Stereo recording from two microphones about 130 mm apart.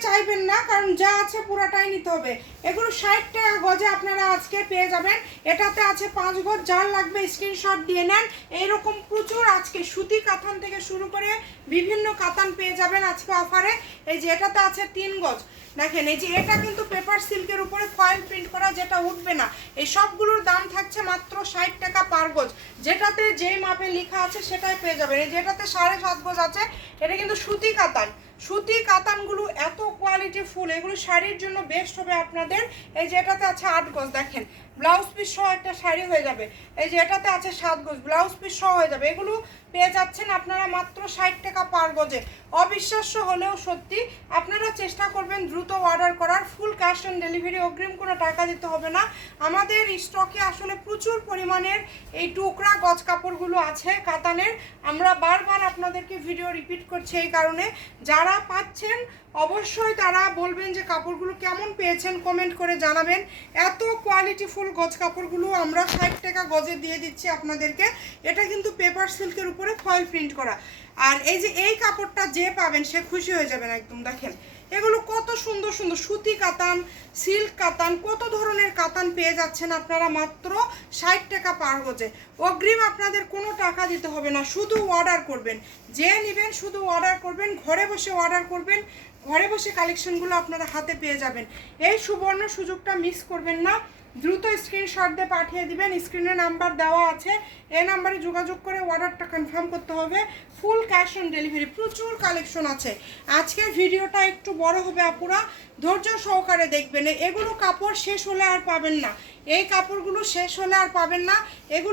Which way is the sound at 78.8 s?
30° left (ahead or behind).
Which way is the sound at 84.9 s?
30° left (ahead or behind).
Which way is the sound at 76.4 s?
30° left (ahead or behind).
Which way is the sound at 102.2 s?
40° left (ahead or behind).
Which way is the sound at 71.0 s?
30° left (ahead or behind).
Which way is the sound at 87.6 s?
30° left (ahead or behind).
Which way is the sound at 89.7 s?
30° left (ahead or behind).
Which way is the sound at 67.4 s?
30° left (ahead or behind).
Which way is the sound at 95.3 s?
30° left (ahead or behind).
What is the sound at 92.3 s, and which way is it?
Speech, 35° left (ahead or behind).